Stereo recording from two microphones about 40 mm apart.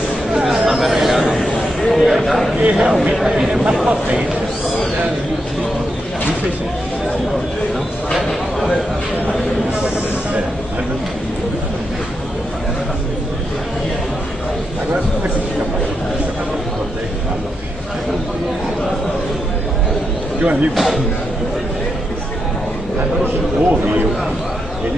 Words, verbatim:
Está mergulhado. E realmente é mais potente. mil e seiscentos. Não? Agora você vai sentir a um amigo. O Rio.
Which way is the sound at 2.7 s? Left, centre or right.
Centre.